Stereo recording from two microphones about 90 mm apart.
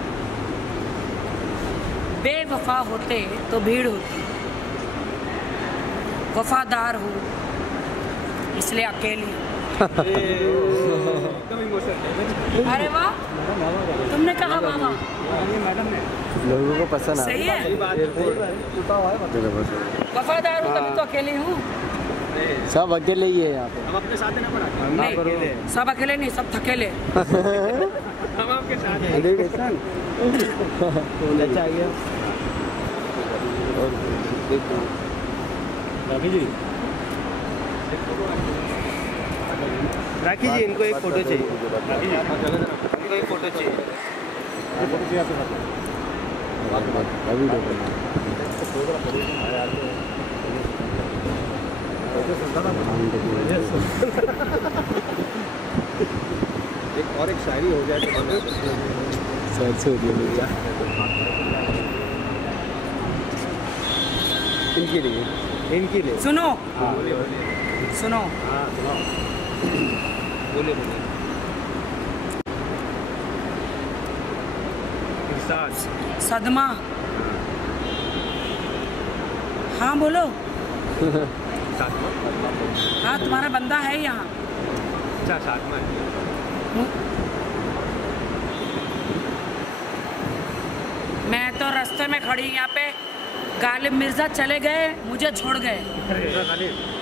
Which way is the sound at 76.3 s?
Centre (ahead or behind).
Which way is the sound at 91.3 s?
Centre (ahead or behind).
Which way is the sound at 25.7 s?
Centre (ahead or behind).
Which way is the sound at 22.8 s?
55° right (ahead or behind).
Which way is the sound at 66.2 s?
Centre (ahead or behind).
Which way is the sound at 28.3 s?
40° left (ahead or behind).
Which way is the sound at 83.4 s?
5° left (ahead or behind).